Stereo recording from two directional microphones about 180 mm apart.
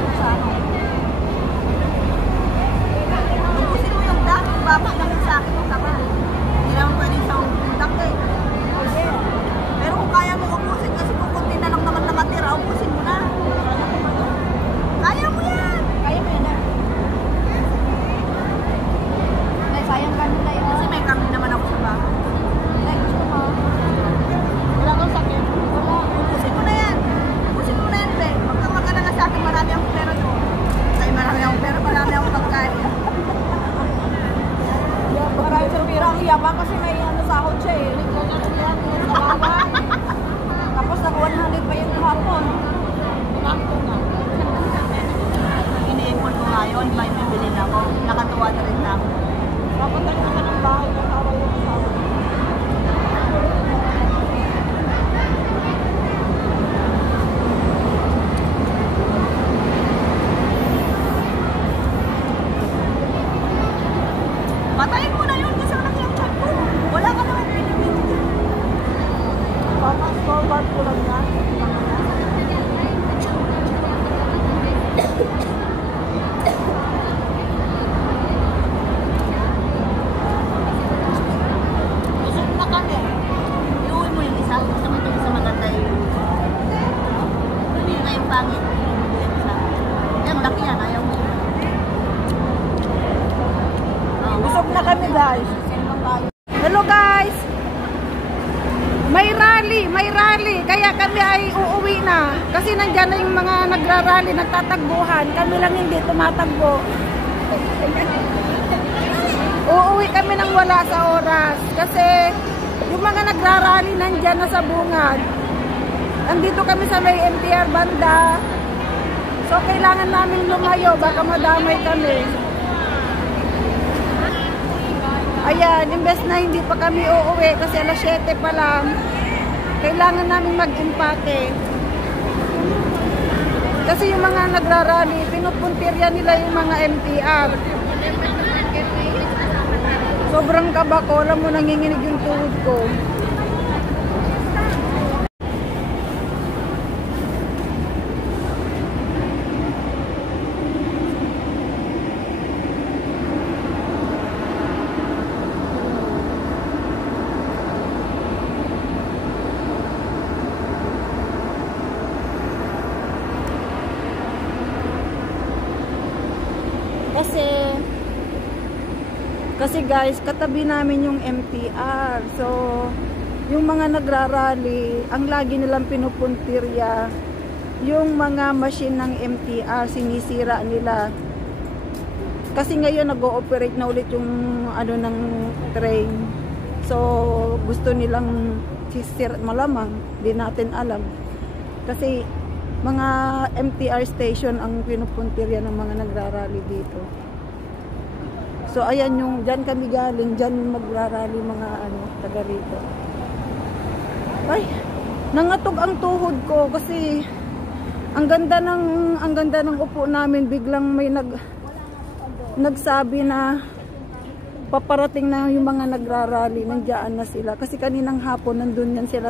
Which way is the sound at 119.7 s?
10° right (ahead or behind).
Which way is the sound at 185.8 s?
5° left (ahead or behind).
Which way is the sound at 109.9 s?
Centre (ahead or behind).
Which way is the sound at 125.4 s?
5° right (ahead or behind).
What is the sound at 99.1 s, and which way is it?
Vehicle, 5° right (ahead or behind).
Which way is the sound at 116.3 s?
10° right (ahead or behind).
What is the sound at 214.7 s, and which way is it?
Speech, 5° left (ahead or behind).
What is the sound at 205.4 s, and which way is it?
Speech, 5° left (ahead or behind).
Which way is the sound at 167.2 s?
30° right (ahead or behind).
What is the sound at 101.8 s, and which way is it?
A woman's voice, centre (ahead or behind).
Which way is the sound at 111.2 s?
5° right (ahead or behind).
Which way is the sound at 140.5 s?
Centre (ahead or behind).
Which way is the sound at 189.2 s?
5° left (ahead or behind).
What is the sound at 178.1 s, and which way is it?
A woman's voice, 5° left (ahead or behind).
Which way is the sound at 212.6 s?
10° left (ahead or behind).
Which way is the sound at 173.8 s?
5° left (ahead or behind).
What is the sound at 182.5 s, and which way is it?
A woman's voice, 5° left (ahead or behind).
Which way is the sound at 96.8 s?
Centre (ahead or behind).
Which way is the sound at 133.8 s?
5° right (ahead or behind).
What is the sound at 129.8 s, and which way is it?
A woman's voice, 5° right (ahead or behind).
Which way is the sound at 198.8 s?
5° left (ahead or behind).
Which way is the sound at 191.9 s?
5° left (ahead or behind).